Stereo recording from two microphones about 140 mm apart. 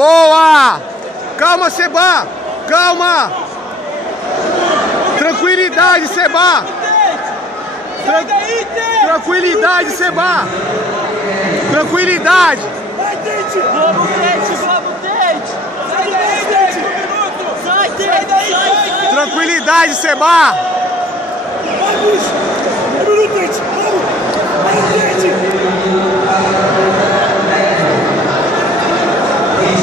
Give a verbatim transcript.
Boa! Calma, Seba! Calma! Tranquilidade, Seba! Tran Tranquilidade, Seba! Tranquilidade! Vai, Tente! Vamos, Tente! Vamos, Tente! Sai daí, Tente! Um minuto! Sai, Tente! Sai, tranquilidade, Seba! Vai, bicho! Um minuto, Tente! Vamos! Vai, Tente!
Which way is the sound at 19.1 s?
5° right (ahead or behind).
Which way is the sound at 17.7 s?
70° right (ahead or behind).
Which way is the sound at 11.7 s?
15° right (ahead or behind).